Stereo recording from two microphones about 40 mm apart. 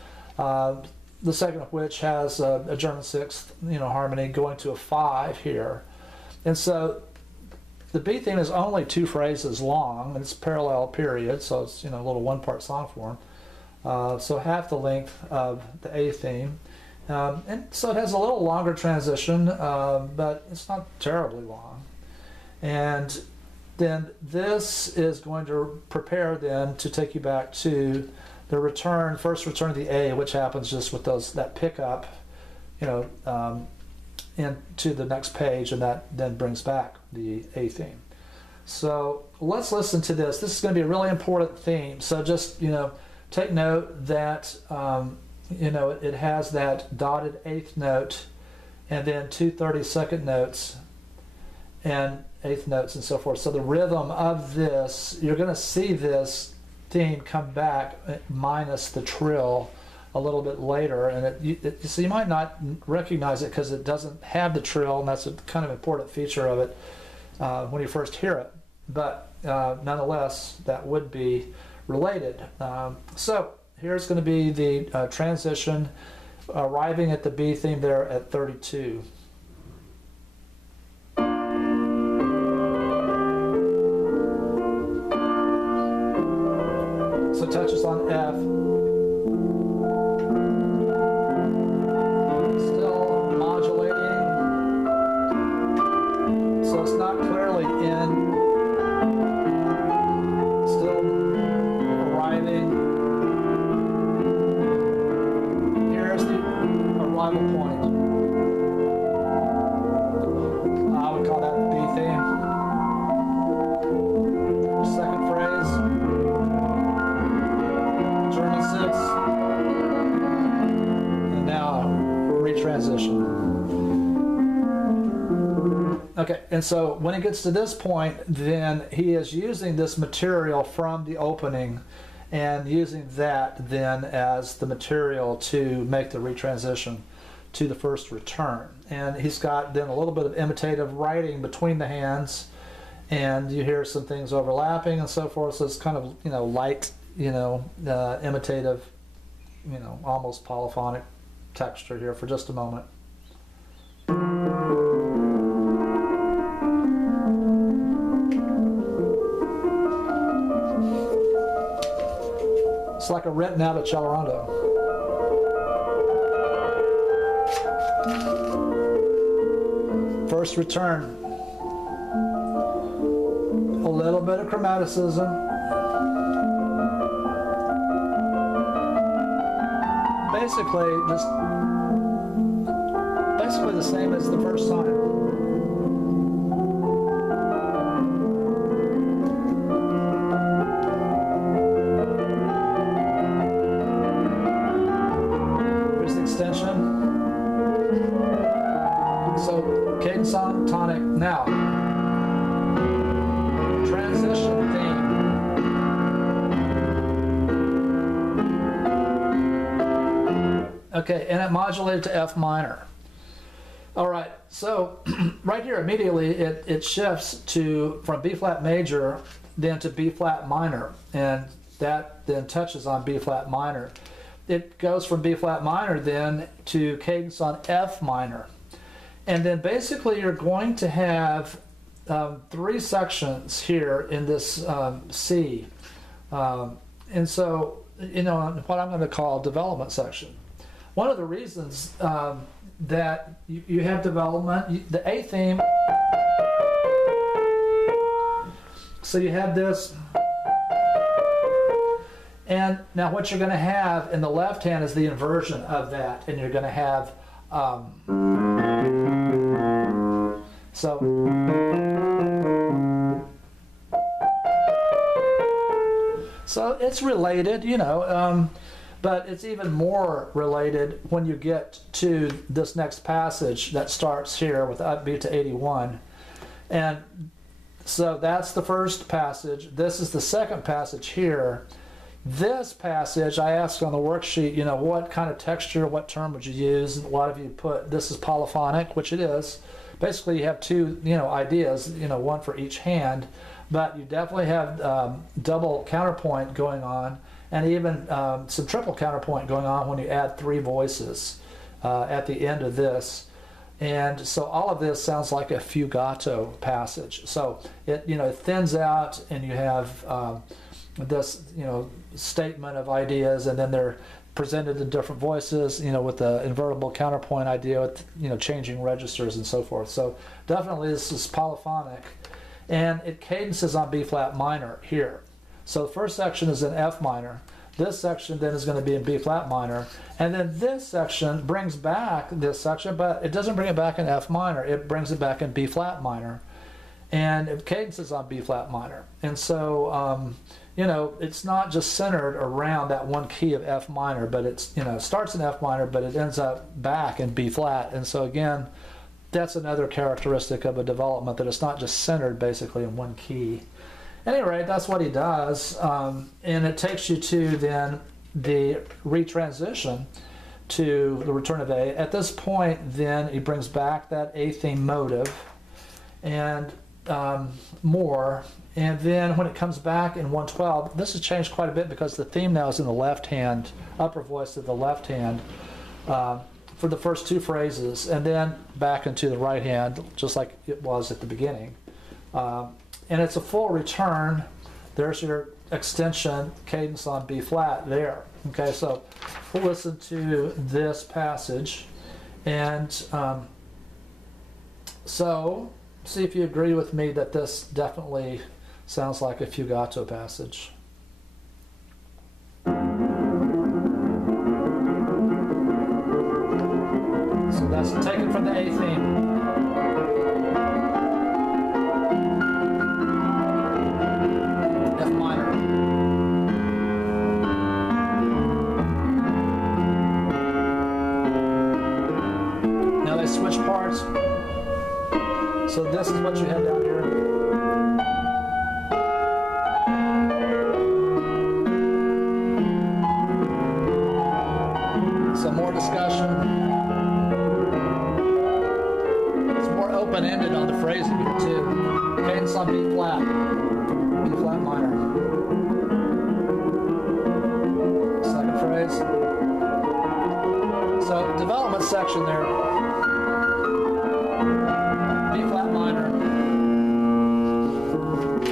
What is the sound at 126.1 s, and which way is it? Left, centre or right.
Speech, centre.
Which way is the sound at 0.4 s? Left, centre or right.
Centre.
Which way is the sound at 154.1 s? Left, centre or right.
Centre.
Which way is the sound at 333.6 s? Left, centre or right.
Right.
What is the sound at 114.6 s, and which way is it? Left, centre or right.
Music, centre.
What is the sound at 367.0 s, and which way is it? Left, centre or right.
Speech, centre.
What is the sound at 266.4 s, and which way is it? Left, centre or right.
Speech, right.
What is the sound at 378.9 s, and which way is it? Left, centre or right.
Speech, right.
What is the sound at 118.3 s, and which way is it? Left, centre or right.
Music, centre.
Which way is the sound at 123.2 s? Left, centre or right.
Centre.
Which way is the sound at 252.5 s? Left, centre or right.
Centre.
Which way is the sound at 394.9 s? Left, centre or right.
Centre.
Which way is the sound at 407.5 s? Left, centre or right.
Centre.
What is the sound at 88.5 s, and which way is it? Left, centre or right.
Music, centre.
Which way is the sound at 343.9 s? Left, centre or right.
Centre.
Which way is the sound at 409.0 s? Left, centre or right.
Centre.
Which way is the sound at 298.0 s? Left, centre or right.
Centre.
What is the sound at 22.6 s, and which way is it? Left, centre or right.
Speech, centre.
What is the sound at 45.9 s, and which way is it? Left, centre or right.
Speech, centre.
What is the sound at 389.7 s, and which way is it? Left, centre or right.
Speech, centre.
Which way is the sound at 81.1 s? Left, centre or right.
Centre.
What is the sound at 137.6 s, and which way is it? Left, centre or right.
Speech, centre.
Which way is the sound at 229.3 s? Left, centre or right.
Centre.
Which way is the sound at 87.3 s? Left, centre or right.
Centre.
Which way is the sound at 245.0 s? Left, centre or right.
Right.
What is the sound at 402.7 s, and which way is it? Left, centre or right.
Music, centre.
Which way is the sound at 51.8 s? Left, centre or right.
Centre.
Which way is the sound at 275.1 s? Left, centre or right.
Centre.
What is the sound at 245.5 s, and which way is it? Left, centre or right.
Keyboard, centre.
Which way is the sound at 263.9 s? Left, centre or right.
Centre.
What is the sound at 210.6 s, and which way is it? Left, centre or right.
Speech, centre.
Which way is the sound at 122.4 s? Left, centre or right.
Centre.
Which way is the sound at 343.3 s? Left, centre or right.
Right.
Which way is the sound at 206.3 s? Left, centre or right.
Centre.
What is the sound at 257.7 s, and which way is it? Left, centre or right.
Keyboard, centre.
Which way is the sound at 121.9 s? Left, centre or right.
Centre.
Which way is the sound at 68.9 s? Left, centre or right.
Centre.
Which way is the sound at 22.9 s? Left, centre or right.
Centre.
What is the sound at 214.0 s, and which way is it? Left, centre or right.
Speech, centre.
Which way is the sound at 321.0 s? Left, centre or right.
Centre.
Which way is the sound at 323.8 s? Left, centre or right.
Centre.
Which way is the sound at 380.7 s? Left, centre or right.
Centre.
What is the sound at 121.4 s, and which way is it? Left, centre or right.
Music, centre.